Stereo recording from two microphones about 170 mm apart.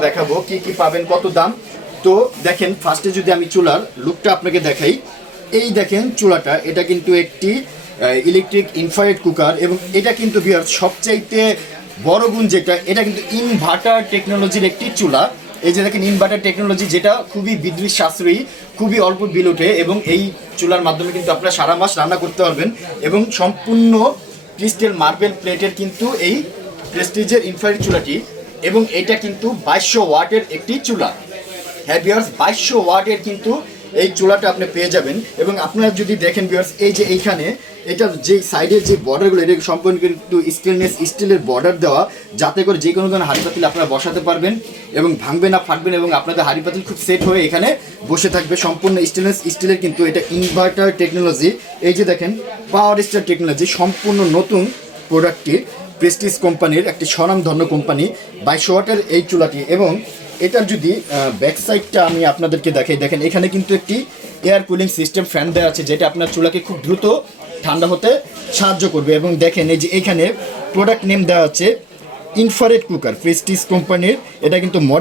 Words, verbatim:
দেখাবো কি কি পাবেন, কত দাম। তো দেখেন ফার্স্টে যদি আমি চুলার লুকটা আপনাকে দেখাই, এই দেখেন চুলাটা, এটা কিন্তু একটি ইলেকট্রিক ইনফ্রারেড কুকার এবং এটা কিন্তু ভিউয়ার্স সবচাইতে বড় গুণ যেটা, এটা কিন্তু ইনভার্টার টেকনোলজির একটি চুলা। এই যে দেখেন ইনভার্টার টেকনোলজি, যেটা খুবই বিদ্যুৎ সাশ্রয়ী, খুবই অল্প বিল ওঠে এবং এই চুলার মাধ্যমে কিন্তু আপনারা সারা মাস রান্না করতে পারবেন এবং সম্পূর্ণ ক্রিস্টাল মার্বেল প্লেটের কিন্তু এই প্রেস্টিজের ইনফ্রারেড চুলাটি এবং এটা কিন্তু বাইশশো ওয়াটের একটি চুলা। হ্যাঁ ভিউয়ার্স, বাইশশো ওয়াটের কিন্তু এই চুলাটা আপনি পেয়ে যাবেন। এবং আপনারা যদি দেখেন ভিউয়ার্স, এই যে এইখানে এটা যে সাইডের যে বর্ডারগুলো, এটা সম্পূর্ণ কিন্তু স্টেনলেস স্টিলের বর্ডার দেওয়া, যাতে করে যে কোনো ধরনের হাঁড়ি পাতিল আপনারা বসাতে পারবেন এবং ভাঙবে না, ফাটবেন এবং আপনাদের হাঁড়ি পাতিল খুব সেট হয়ে এখানে বসে থাকবে। সম্পূর্ণ স্টেনলেস স্টিলের কিন্তু এটা ইনভার্টার টেকনোলজি। এই যে দেখেন পাওয়ার স্টার টেকনোলজি, সম্পূর্ণ নতুন প্রোডাক্টটি, প্রেস্টিজ কোম্পানির একটি স্বনামধন্য কোম্পানি, বাইশশো ওয়াটের এই চুলাটি। এবং এটার যদি ব্যাক সাইডটা আমি আপনাদেরকে দেখাই, দেখেন এখানে কিন্তু একটি এয়ার কুলিং সিস্টেম ফ্যান দেওয়া আছে, যেটা আপনার চুলাকে খুব দ্রুত ঠান্ডা হতে সাহায্য করবে। এবং দেখেন এই যে এখানে প্রোডাক্ট নেম দেওয়া আছে ইনফ্রারেড কুকার, প্রেস্টিজ কোম্পানির, এটা কিন্তু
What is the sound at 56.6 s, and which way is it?
Speech, 25° right (ahead or behind).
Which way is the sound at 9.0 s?
25° right (ahead or behind).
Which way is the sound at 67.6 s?
35° right (ahead or behind).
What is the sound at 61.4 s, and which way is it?
Speech, 30° right (ahead or behind).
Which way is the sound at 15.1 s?
20° right (ahead or behind).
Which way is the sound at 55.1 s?
20° right (ahead or behind).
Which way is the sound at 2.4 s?
15° right (ahead or behind).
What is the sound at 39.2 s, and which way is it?
Speech, 15° right (ahead or behind).